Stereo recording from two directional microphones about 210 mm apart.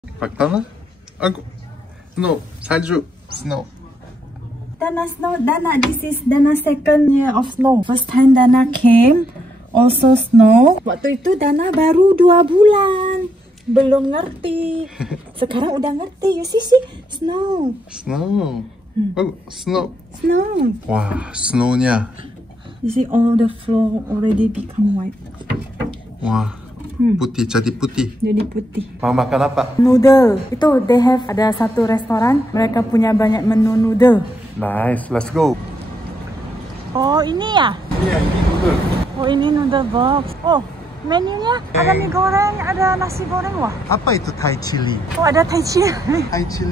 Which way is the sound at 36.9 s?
20° right (ahead or behind).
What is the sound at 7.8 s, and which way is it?
Speech, 20° right (ahead or behind).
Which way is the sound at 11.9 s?
25° right (ahead or behind).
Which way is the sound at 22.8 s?
40° right (ahead or behind).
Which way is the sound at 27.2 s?
5° right (ahead or behind).